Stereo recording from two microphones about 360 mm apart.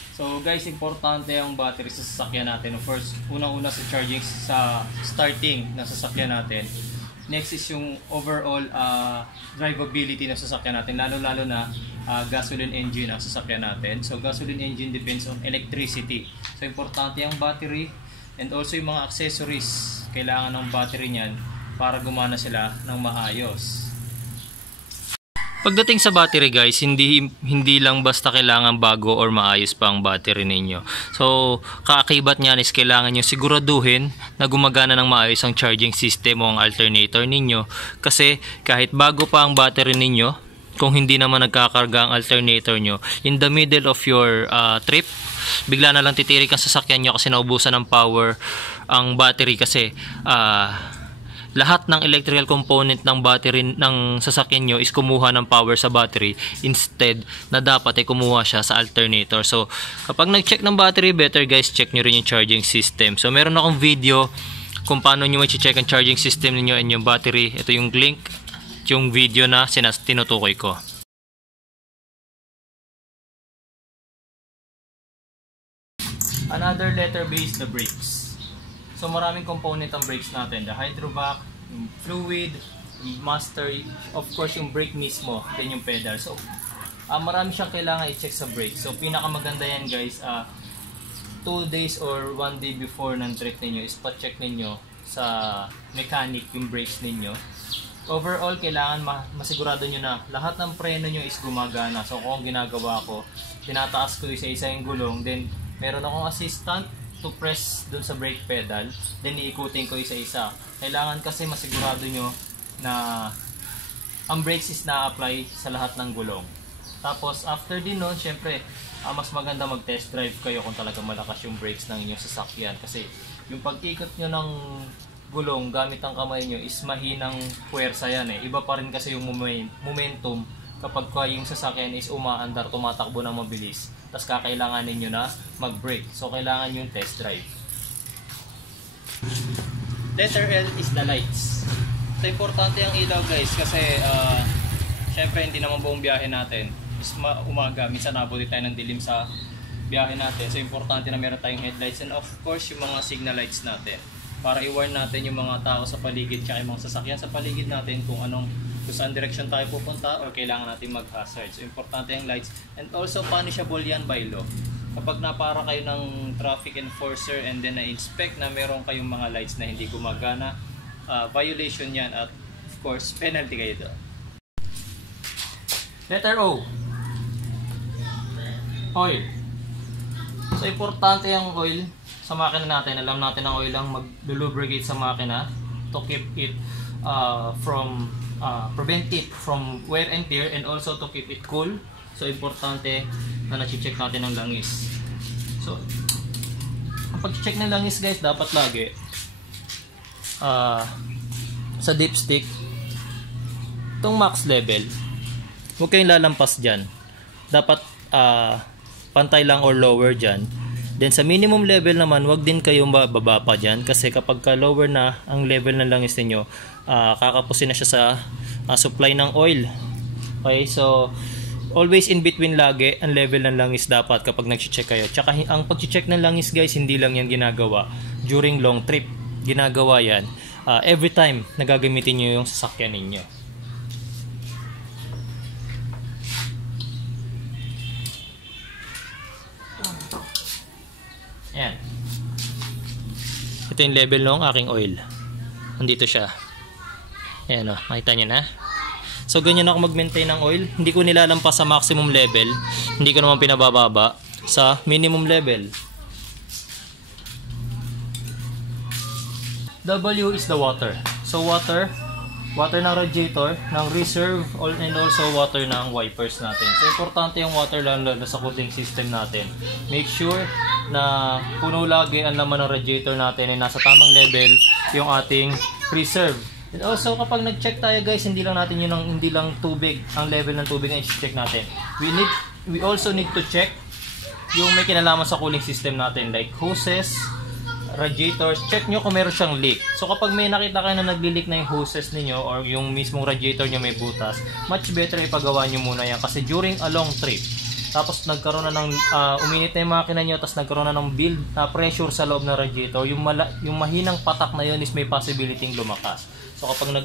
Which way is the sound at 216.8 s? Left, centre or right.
Right.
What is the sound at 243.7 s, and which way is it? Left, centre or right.
Speech, centre.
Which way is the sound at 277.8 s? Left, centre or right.
Centre.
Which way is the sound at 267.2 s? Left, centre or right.
Centre.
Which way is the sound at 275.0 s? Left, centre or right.
Centre.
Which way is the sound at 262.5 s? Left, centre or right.
Centre.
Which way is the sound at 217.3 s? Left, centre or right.
Right.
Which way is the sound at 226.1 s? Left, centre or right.
Right.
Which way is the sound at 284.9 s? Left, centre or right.
Centre.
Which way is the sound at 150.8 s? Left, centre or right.
Left.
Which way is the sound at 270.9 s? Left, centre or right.
Centre.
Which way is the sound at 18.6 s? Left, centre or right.
Left.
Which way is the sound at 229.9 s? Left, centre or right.
Right.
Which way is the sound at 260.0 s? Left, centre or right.
Centre.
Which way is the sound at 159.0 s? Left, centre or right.
Left.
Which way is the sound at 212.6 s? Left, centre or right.
Centre.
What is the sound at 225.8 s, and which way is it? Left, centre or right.
Speech, right.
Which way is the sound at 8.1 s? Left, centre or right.
Left.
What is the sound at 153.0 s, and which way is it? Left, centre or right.
Speech, left.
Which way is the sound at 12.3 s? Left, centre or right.
Left.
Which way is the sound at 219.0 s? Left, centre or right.
Centre.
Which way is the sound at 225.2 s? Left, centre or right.
Right.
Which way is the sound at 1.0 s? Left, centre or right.
Left.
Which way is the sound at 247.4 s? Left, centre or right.
Centre.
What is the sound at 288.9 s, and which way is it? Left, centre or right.
A child's voice, centre.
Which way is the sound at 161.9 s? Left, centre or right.
Left.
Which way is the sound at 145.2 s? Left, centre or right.
Left.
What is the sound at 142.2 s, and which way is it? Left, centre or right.
Speech, left.